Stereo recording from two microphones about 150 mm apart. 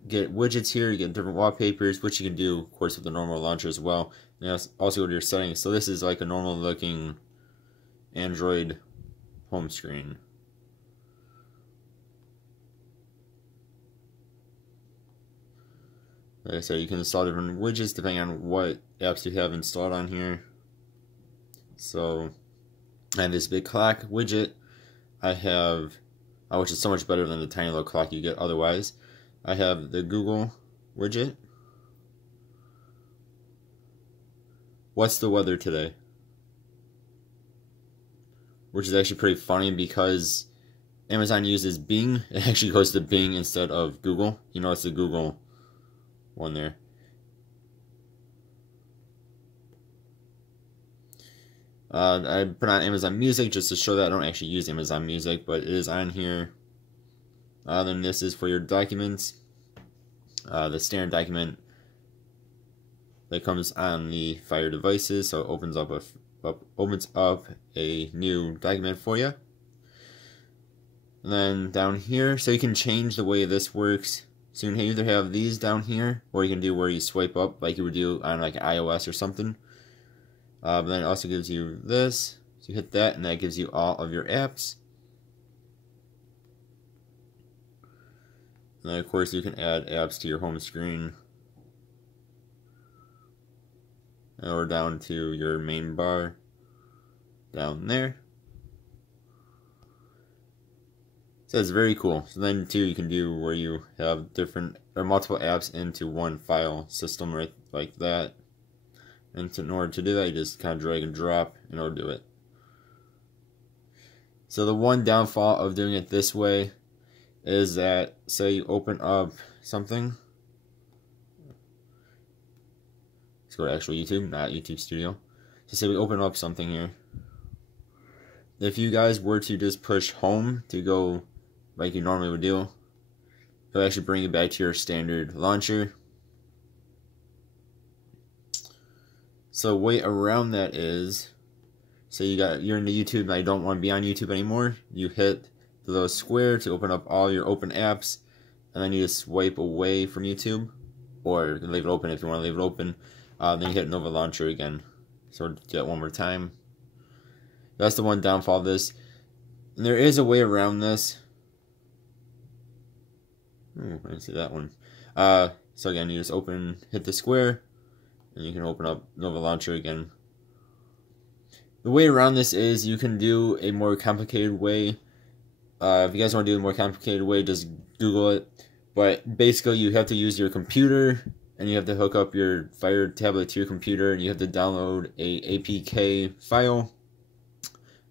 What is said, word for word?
get widgets here. You get different wallpapers, which you can do, of course, with the normal launcher as well. And also go to your settings. So this is like a normal looking Android home screen. Like I said, you can install different widgets depending on what apps you have installed on here. So I have this big clock widget. I have, uh, which is so much better than the tiny little clock you get otherwise. I have the Google widget. What's the weather today? Which is actually pretty funny because Amazon uses Bing. It actually goes to Bing instead of Google. You know, it's the Google one there. Uh, I put on Amazon Music just to show that I don't actually use Amazon Music, but it is on here. Uh, then this is for your documents. Uh, the standard document that comes on the Fire devices, so it opens up a up, opens up a new document for you. And then down here, so you can change the way this works. So you can either have these down here, or you can do where you swipe up, like you would do on like iOS or something. Uh, but then it also gives you this. So you hit that, and that gives you all of your apps. And then of course you can add apps to your home screen, or down to your main bar down there. So it's very cool. So then too, you can do where you have different or multiple apps into one file system, right, like that. And to, in order to do that, you just kind of drag and drop in order to do it. So the one downfall of doing it this way is that, say you open up something. Let's go to actual YouTube, not YouTube Studio. So say we open up something here. If you guys were to just push home to go like you normally would do, it'll actually bring you back to your standard launcher. So the way around that is, say you got you're into YouTube and I don't want to be on YouTube anymore. You hit the little square to open up all your open apps, and then you just swipe away from YouTube, or leave it open if you want to leave it open. Uh, then you hit Nova Launcher again. So we'll do that one more time. That's the one downfall of this. And there is a way around this. Oh, I didn't see that one. Uh, so again, you just open, hit the square, and you can open up Nova Launcher again. The way around this is you can do a more complicated way. Uh, if you guys want to do a more complicated way, just Google it. But basically, you have to use your computer, and you have to hook up your Fire tablet to your computer, and you have to download a A P K file.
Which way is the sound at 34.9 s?
40° left (ahead or behind).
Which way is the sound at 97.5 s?
30° left (ahead or behind).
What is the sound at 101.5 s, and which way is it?
Speech, 30° left (ahead or behind).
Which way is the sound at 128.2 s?
25° left (ahead or behind).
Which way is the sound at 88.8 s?
35° left (ahead or behind).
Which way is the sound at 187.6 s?
45° left (ahead or behind).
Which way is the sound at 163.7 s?
35° left (ahead or behind).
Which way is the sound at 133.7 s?
35° left (ahead or behind).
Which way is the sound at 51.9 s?
30° left (ahead or behind).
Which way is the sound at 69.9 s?
35° left (ahead or behind).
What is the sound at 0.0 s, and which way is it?
Speech, 30° left (ahead or behind).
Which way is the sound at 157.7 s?
30° left (ahead or behind).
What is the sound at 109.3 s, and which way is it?
Speech, 35° left (ahead or behind).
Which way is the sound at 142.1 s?
30° left (ahead or behind).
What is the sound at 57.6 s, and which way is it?
Speech, 35° left (ahead or behind).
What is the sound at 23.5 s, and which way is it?
Speech, 30° left (ahead or behind).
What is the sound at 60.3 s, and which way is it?
Speech, 30° left (ahead or behind).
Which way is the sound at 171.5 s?
35° left (ahead or behind).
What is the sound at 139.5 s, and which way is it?
Speech, 35° left (ahead or behind).